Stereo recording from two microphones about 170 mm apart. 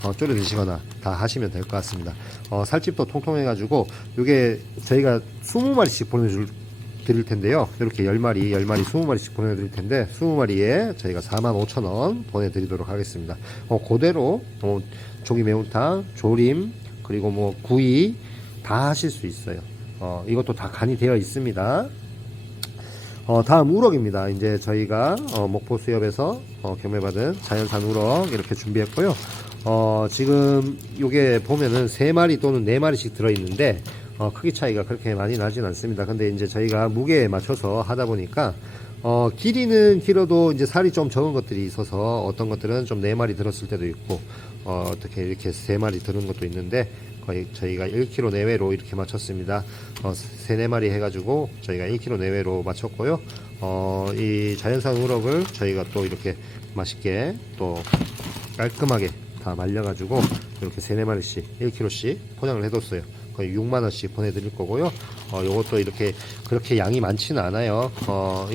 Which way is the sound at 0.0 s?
Centre (ahead or behind).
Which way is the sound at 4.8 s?
15° left (ahead or behind).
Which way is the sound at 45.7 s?
Centre (ahead or behind).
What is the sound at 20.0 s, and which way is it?
Speech, 5° left (ahead or behind).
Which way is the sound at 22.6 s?
20° left (ahead or behind).